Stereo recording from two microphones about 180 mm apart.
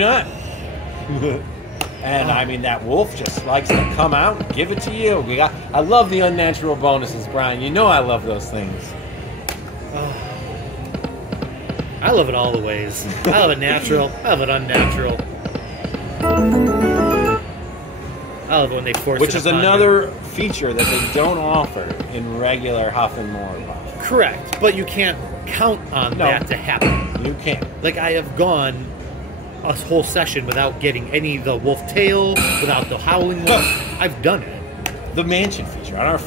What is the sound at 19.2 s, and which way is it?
Speech, 40° left (ahead or behind).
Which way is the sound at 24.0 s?
45° right (ahead or behind).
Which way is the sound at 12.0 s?
50° right (ahead or behind).